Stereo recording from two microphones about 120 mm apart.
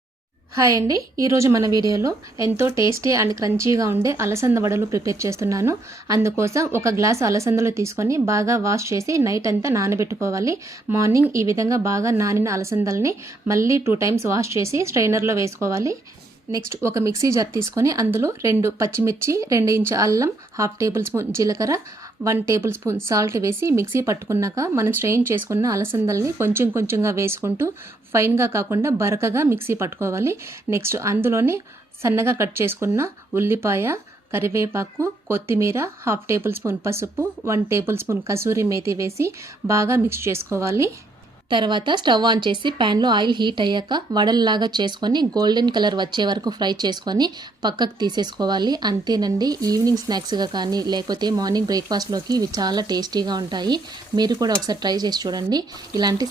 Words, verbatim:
Hi అండి, ఈరోజు మన వీడియోలో ఎంతో టేస్టీ అండ్ క్రంచీగా ఉండే అలసంద వడలు ప్రిపేర్ చేస్తున్నాను. అందుకోసం ఒక గ్లాస్ అలసందలు తీసుకొని బాగా వాష్ చేసి నైట్ అంతా నానబెట్టుకోవాలి. మార్నింగ్ ఈ విధంగా బాగా నానిన అలసందల్ని మళ్ళీ టూ టైమ్స్ వాష్ చేసి స్ట్రైనర్లో వేసుకోవాలి. నెక్స్ట్ ఒక మిక్సీ జార్ తీసుకొని అందులో రెండు పచ్చిమిర్చి, రెండు ఇంచు అల్లం, హాఫ్ టేబుల్ స్పూన్ జీలకర్ర, వన్ టేబుల్ స్పూన్ సాల్ట్ వేసి మిక్సీ పట్టుకున్నాక మనం స్ట్రెయిన్ చేసుకున్న అలసందల్ని కొంచెం కొంచెంగా వేసుకుంటూ ఫైన్గా కాకుండా బరకగా మిక్సీ పట్టుకోవాలి. నెక్స్ట్ అందులోనే సన్నగా కట్ చేసుకున్న ఉల్లిపాయ, కరివేపాకు, కొత్తిమీర, హాఫ్ టేబుల్ స్పూన్ పసుపు, one table spoon kasuri methi వేసి బాగా మిక్స్ చేసుకోవాలి. తర్వాత స్టవ్ ఆన్ చేసి ప్యాన్లో ఆయిల్ హీట్ అయ్యాక వడల్లాగా చేసుకొని గోల్డెన్ కలర్ వచ్చే వరకు ఫ్రై చేసుకొని పక్కకు తీసేసుకోవాలి. అంతేనండి, ఈవినింగ్ స్నాక్స్గా కానీ లేకపోతే మార్నింగ్ బ్రేక్ఫాస్ట్లోకి ఇవి చాలా టేస్టీగా ఉంటాయి. మీరు కూడా ఒకసారి ట్రై చేసి చూడండి. ఇలాంటి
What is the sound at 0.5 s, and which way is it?
A woman's voice, 30° right (ahead or behind).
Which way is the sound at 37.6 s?
20° right (ahead or behind).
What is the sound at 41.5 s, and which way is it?
Speech, 40° right (ahead or behind).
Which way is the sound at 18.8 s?
25° right (ahead or behind).